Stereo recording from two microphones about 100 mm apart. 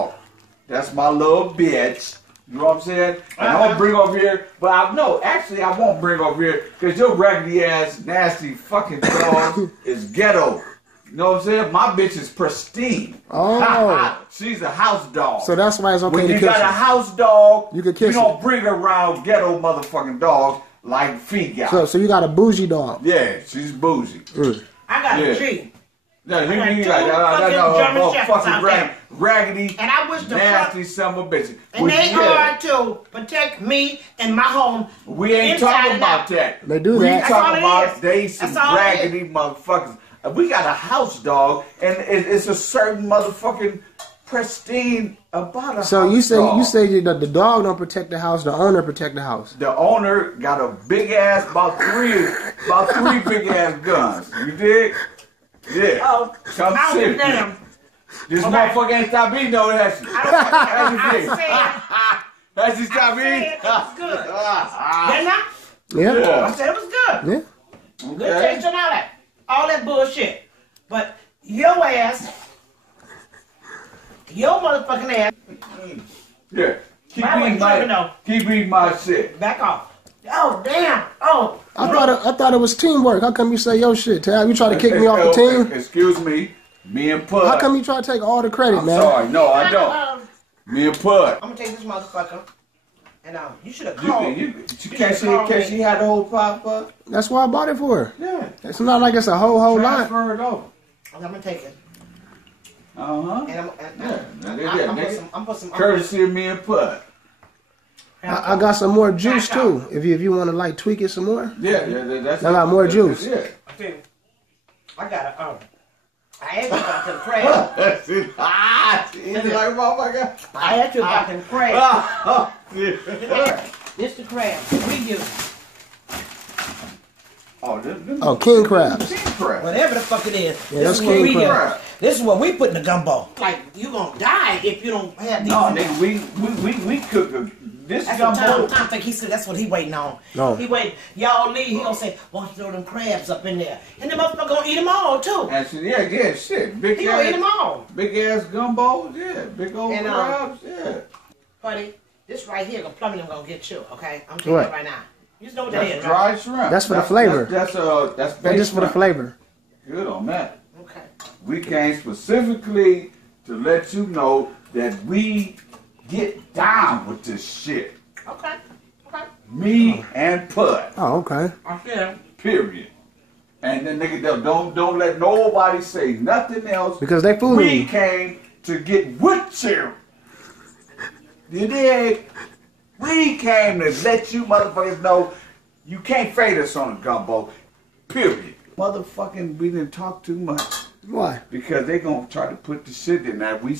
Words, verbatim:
That's my little bitch. You know what I'm saying? And I'm gonna bring over here, but I no, actually I won't bring over here because your raggedy ass, nasty fucking dog is ghetto. You know what I'm saying? My bitch is pristine. Oh, she's a house dog. So that's why it's okay when to kiss her. When you got a house dog, you can kiss. You don't bring around ghetto motherfucking dogs like Feet got. So, so you got a bougie dog. Yeah, she's bougie. Mm. I got yeah. a G. No, you ain't got that motherfucking rag, raggedy, and I wish the nasty son of a bitch. And we, they yeah. are to protect me and my home. We ain't talking about that. They do that. We talking about they some raggedy motherfuckers. We got a house dog, and it, it's a certain motherfucking pristine about a so house you say dog. you say that the dog don't protect the house, the owner protect the house. The owner got a big ass, about three, about three big ass guns. You dig? Yeah. Oh, come sit. This okay. motherfucker ain't stop eating no that shit. That's his stop eating. It was good. Didn't I? Yeah. yeah. I said it was good. Yeah. Okay. Good taste and all that. All that bullshit. But your ass, your motherfucking ass. Yeah. Keep eating my, keep eating my shit. Back off. Oh damn! Oh, I thought it, I thought it was teamwork. How come you say your shit, Tab? You try to kick me off the team? Excuse me, me and Pud. How come you try to take all the credit, I'm man? Sorry, no, I don't. Me and Pud. I'm gonna take this motherfucker, and um, you should have called. You, you, you, you can't she, can she had the whole pop up? That's why I bought it for her. Yeah, it's not like it's a whole whole lot. Transfer it over. I'm gonna take it. Uh huh. And I'm, and, yeah, and, I'm, I'm, put some, I'm put some. Courtesy of me and Pud. I, I got some more juice too. If you if you want to like tweak it some more. Yeah, yeah, that's. I got more that's, juice. Yeah. I got it. Um, I asked you about them crabs. That's it. Ah, he's like, oh my God. I asked you about them crabs. Ah, oh, this the crabs we use. Oh, this, this oh, king crabs. King crabs. Whatever the fuck it is. Yeah, this that's is king what we crab. do. This is what we put in the gumbo. Like you gonna die if you don't have these. No, nigga, we we we we cook a. This that's what Tom, Tom think he said that's what he waiting on. No. He wait. Y'all leave. He gonna say, "Why don't you throw them crabs up in there?" And the motherfucker gonna eat them all too. Actually, yeah, yeah, shit. Big he ass, gonna eat them all. Big ass gumbo, yeah. Big old and, crabs, um, yeah. Buddy, this right here, gonna plumbing them gonna get you. Okay, I'm telling you right now. You just know what that is. Dry right? shrimp. That's for that's, the flavor. That's, that's uh, that's that's just for the flavor. Good on that. Okay. We came specifically to let you know that we get down with this shit. Okay. Okay. Me oh. and Pud. Oh, okay. Okay. Period. And then nigga, don't don't let nobody say nothing else. Because they fooling We me. came to get with you. You dig? We came to let you motherfuckers know you can't fade us on a gumbo. Period. Motherfucking, we didn't talk too much. Why? Because they gonna try to put the shit in there. We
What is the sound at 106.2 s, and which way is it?
Speech, 25° left (ahead or behind).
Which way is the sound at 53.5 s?
30° left (ahead or behind).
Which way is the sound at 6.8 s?
25° left (ahead or behind).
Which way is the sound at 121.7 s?
20° right (ahead or behind).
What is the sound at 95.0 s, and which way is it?
Speech, 40° left (ahead or behind).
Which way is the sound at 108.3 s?
10° left (ahead or behind).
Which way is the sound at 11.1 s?
35° left (ahead or behind).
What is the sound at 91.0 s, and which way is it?
Speech, 80° left.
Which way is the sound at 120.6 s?
20° left (ahead or behind).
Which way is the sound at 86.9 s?
15° left (ahead or behind).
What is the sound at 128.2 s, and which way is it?
Speech, 35° left (ahead or behind).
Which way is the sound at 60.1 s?
10° left (ahead or behind).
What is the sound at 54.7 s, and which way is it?
Speech, 20° left (ahead or behind).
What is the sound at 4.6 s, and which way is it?
Speech, 20° left (ahead or behind).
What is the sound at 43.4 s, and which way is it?
Speech, 15° left (ahead or behind).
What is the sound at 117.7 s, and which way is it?
Speech, 50° left (ahead or behind).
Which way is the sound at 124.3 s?
20° left (ahead or behind).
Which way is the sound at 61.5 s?
60° left (ahead or behind).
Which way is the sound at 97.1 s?
20° left (ahead or behind).